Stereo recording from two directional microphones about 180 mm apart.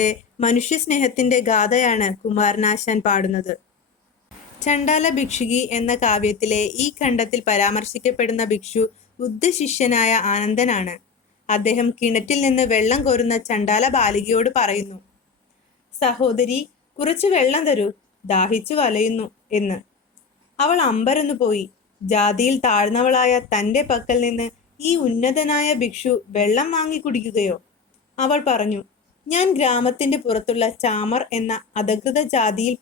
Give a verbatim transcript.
മനുഷ്യസ്നേഹത്തിന്റെ ഗാഥയാണ് കുമാരനാശാൻ പാടുന്നത്. ചണ്ഡാല ഭിക്ഷുകി എന്ന കാവ്യത്തിലെ ഈ ഖണ്ഡത്തിൽ പരാമർശിക്കപ്പെടുന്ന ഭിക്ഷു ബുദ്ധശിഷ്യനായ ആനന്ദനാണ്. അദ്ദേഹം കിണറ്റിൽ നിന്ന് വെള്ളം കോരുന്ന ചണ്ഡാല ബാലികയോട് പറയുന്നു, സഹോദരി, കുറച്ചു വെള്ളം തരൂ, ദാഹിച്ചു വലയുന്നു എന്ന്. അവൾ അമ്പരന്നു പോയി. ജാതിയിൽ താഴ്ന്നവളായ തൻ്റെ പക്കൽ നിന്ന് ഈ ഉന്നതനായ ഭിക്ഷു വെള്ളം വാങ്ങി കുടിക്കുകയോ? അവൾ പറഞ്ഞു, ഞാൻ ഗ്രാമത്തിന്റെ പുറത്തുള്ള ചാമർ എന്ന അധകൃത ജാതിയിൽ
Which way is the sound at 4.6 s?
40° left (ahead or behind).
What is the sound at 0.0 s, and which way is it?
A woman's voice, 40° left (ahead or behind).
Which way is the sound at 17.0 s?
35° left (ahead or behind).